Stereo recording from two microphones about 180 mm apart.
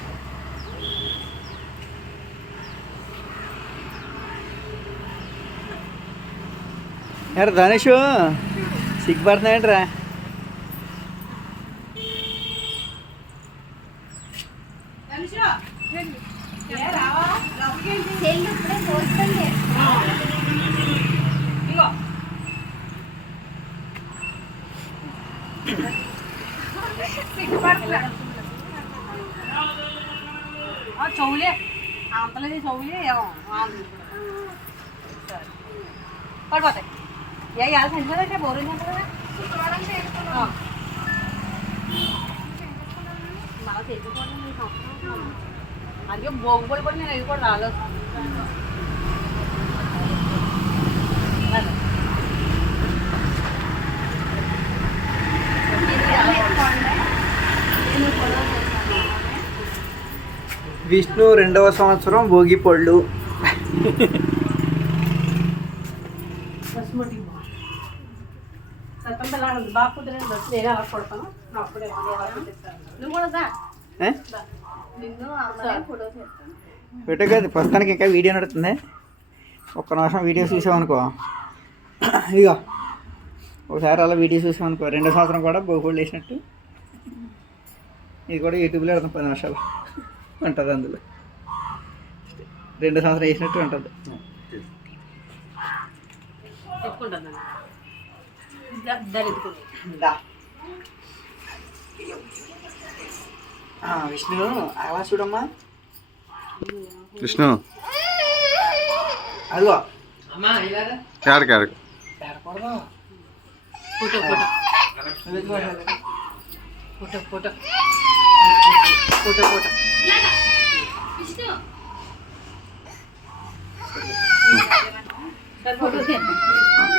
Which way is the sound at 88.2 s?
65° right (ahead or behind).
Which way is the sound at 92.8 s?
60° right (ahead or behind).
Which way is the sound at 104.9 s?
10° right (ahead or behind).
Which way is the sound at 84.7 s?
40° right (ahead or behind).